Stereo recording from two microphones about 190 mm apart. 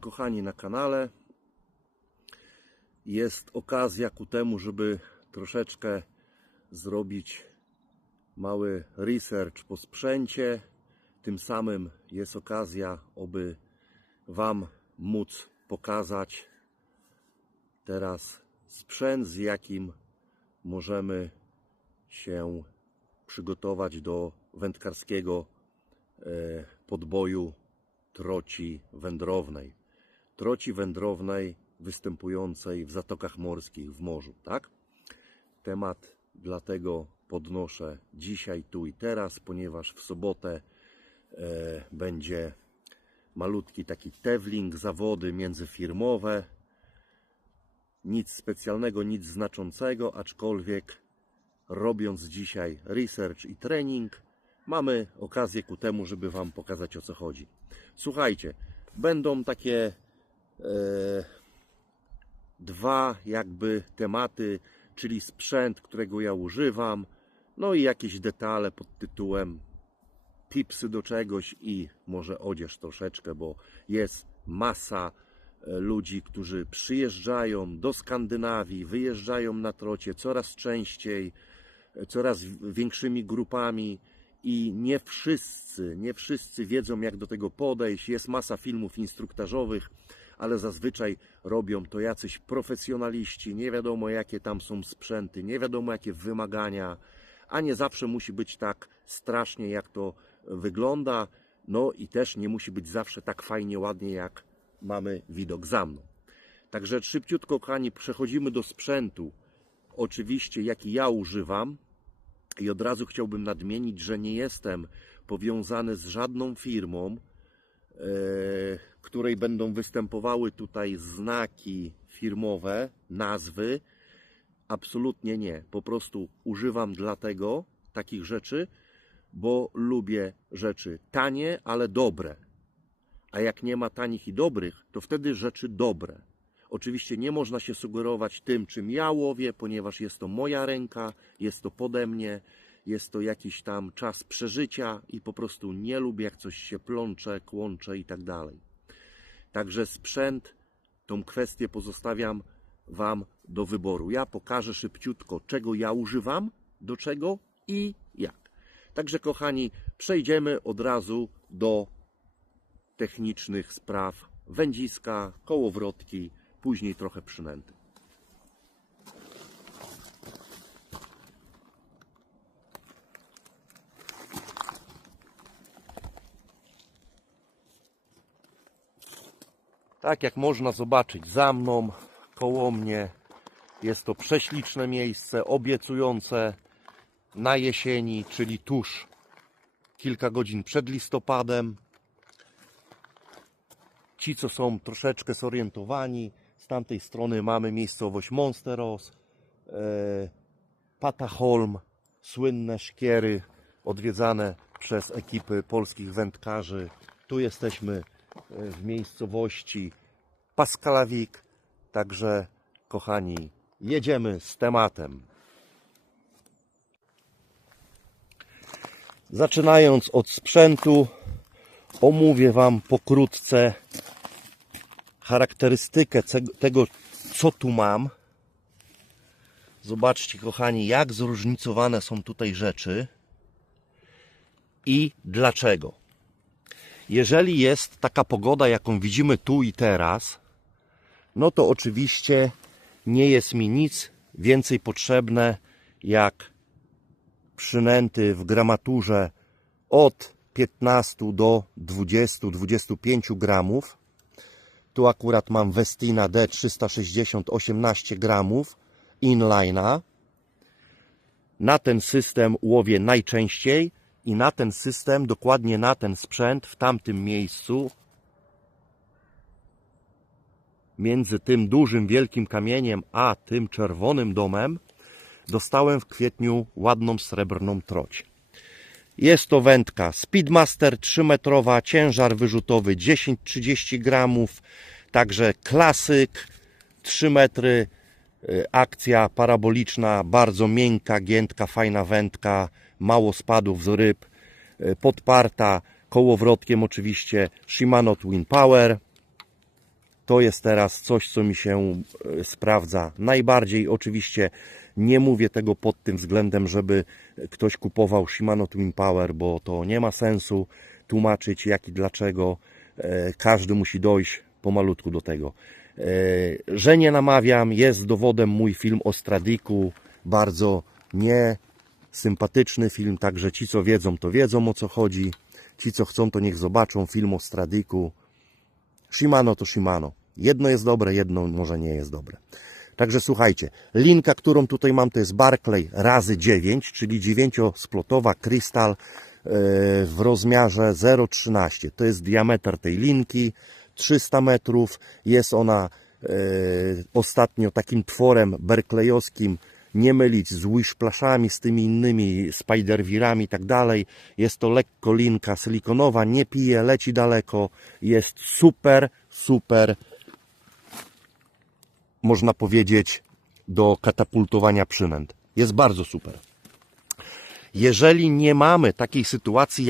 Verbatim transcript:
kochani, na kanale. Jest okazja ku temu, żeby troszeczkę zrobić mały research po sprzęcie. Tym samym jest okazja, aby Wam móc pokazać teraz sprzęt, z jakim możemy się przygotować do wędkarskiego podboju troci wędrownej. Troci wędrownej występującej w zatokach morskich, w morzu, tak? Temat dlatego podnoszę dzisiaj, tu i teraz, ponieważ w sobotę e, będzie malutki taki tewling, zawody międzyfirmowe. Nic specjalnego, nic znaczącego, aczkolwiek robiąc dzisiaj research i trening, mamy okazję ku temu, żeby Wam pokazać, o co chodzi. Słuchajcie, będą takie e, dwa jakby tematy, czyli sprzęt, którego ja używam, no i jakieś detale pod tytułem tipsy do czegoś i może odzież troszeczkę, bo jest masa ludzi, którzy przyjeżdżają do Skandynawii, wyjeżdżają na trocie coraz częściej, coraz większymi grupami i nie wszyscy, nie wszyscy wiedzą, jak do tego podejść. Jest masa filmów instruktażowych, ale zazwyczaj robią to jacyś profesjonaliści, nie wiadomo jakie tam są sprzęty, nie wiadomo jakie wymagania, a nie zawsze musi być tak strasznie, jak to wygląda, no i też nie musi być zawsze tak fajnie, ładnie, jak mamy widok za mną. Także szybciutko, kochani, przechodzimy do sprzętu, oczywiście jaki ja używam, i od razu chciałbym nadmienić, że nie jestem powiązany z żadną firmą, yy, której będą występowały tutaj znaki firmowe, nazwy. Absolutnie nie. Po prostu używam dlatego takich rzeczy, bo lubię rzeczy tanie, ale dobre. A jak nie ma tanich i dobrych, to wtedy rzeczy dobre. Oczywiście nie można się sugerować tym, czym ja łowię, ponieważ jest to moja ręka, jest to pode mnie, jest to jakiś tam czas przeżycia i po prostu nie lubię, jak coś się plącze, kłącze i tak dalej. Także sprzęt, tą kwestię pozostawiam Wam do wyboru. Ja pokażę szybciutko, czego ja używam, do czego i jak. Także, kochani, przejdziemy od razu do technicznych spraw. Wędziska, kołowrotki, później trochę przynęty. Tak jak można zobaczyć za mną, koło mnie, jest to prześliczne miejsce, obiecujące na jesieni, czyli tuż kilka godzin przed listopadem. Ci, co są troszeczkę zorientowani, z tamtej strony mamy miejscowość Monsteros. Pataholm, słynne szkiery odwiedzane przez ekipy polskich wędkarzy. Tu jesteśmy w miejscowości Paskalavik, także kochani, jedziemy z tematem. Zaczynając od sprzętu, omówię Wam pokrótce charakterystykę tego, co tu mam. Zobaczcie, kochani, jak zróżnicowane są tutaj rzeczy i dlaczego. Jeżeli jest taka pogoda, jaką widzimy tu i teraz, no to oczywiście nie jest mi nic więcej potrzebne jak przynęty w gramaturze od piętnastu do dwudziestu do dwudziestu pięciu gramów. Tu akurat mam Westina D trzysta sześćdziesiąt osiemnaście gramów inline'a. Na ten system łowię najczęściej i na ten system, dokładnie na ten sprzęt w tamtym miejscu, między tym dużym, wielkim kamieniem a tym czerwonym domem, dostałem w kwietniu ładną srebrną troć. Jest to wędka Speedmaster trzymetrowa, ciężar wyrzutowy dziesięć do trzydziestu gramów, także klasyk trzy metry, akcja paraboliczna, bardzo miękka, giętka, fajna wędka, mało spadów z ryb, podparta kołowrotkiem oczywiście Shimano Twin Power. To jest teraz coś, co mi się sprawdza najbardziej. Oczywiście nie mówię tego pod tym względem, żeby ktoś kupował Shimano Twin Power, bo to nie ma sensu tłumaczyć jak i dlaczego. Każdy musi dojść pomalutku do tego. Że nie namawiam, jest dowodem mój film o Stradiku, bardzo niesympatyczny film, także ci co wiedzą, to wiedzą o co chodzi. Ci co chcą, to niech zobaczą film o Stradiku. Shimano to Shimano. Jedno jest dobre, jedno może nie jest dobre. Także słuchajcie, linka, którą tutaj mam, to jest Barkley razy dziewięć, czyli dziewięciosplotowa Crystal w rozmiarze zero przecinek trzynaście. To jest diametr tej linki, trzysta metrów. Jest ona e, ostatnio takim tworem berklejowskim, nie mylić z Wishplashami, z tymi innymi Spiderwirami i tak dalej. Jest to lekko linka silikonowa, nie pije, leci daleko. Jest super, super, można powiedzieć, do katapultowania przynęt. Jest bardzo super. Jeżeli nie mamy takiej sytuacji,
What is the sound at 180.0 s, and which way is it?
Speech, 10° right (ahead or behind).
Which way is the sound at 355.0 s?
10° right (ahead or behind).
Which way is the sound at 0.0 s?
10° right (ahead or behind).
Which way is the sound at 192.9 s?
5° right (ahead or behind).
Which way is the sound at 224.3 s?
40° right (ahead or behind).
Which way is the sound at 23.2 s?
10° right (ahead or behind).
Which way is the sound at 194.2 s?
10° right (ahead or behind).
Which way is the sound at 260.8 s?
15° right (ahead or behind).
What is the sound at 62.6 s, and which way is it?
Speech, 10° right (ahead or behind).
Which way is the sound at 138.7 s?
10° right (ahead or behind).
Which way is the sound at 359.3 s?
25° right (ahead or behind).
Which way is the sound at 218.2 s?
10° right (ahead or behind).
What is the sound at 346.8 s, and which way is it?
Speech, 15° right (ahead or behind).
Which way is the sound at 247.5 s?
15° right (ahead or behind).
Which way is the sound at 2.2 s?
10° right (ahead or behind).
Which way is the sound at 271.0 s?
10° right (ahead or behind).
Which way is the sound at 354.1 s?
Centre (ahead or behind).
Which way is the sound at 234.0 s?
5° left (ahead or behind).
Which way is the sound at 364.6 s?
15° right (ahead or behind).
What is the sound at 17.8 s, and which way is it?
Speech, 10° right (ahead or behind).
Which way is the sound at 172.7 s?
20° right (ahead or behind).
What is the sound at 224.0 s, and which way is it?
Crumpling, 20° right (ahead or behind).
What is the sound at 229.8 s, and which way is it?
Speech, centre (ahead or behind).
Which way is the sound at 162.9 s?
10° right (ahead or behind).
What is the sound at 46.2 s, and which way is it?
Speech, 10° right (ahead or behind).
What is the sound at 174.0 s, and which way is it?
Clip-clop, 15° right (ahead or behind).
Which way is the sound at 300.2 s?
15° right (ahead or behind).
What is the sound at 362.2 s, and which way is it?
Speech, 15° right (ahead or behind).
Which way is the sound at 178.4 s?
40° right (ahead or behind).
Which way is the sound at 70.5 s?
10° right (ahead or behind).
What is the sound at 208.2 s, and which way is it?
A man's voice, 5° right (ahead or behind).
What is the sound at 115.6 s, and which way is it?
Speech, 10° right (ahead or behind).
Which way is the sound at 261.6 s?
10° right (ahead or behind).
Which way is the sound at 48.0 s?
10° right (ahead or behind).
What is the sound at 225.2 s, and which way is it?
Speech, 10° right (ahead or behind).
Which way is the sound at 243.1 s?
10° right (ahead or behind).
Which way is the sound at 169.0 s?
20° right (ahead or behind).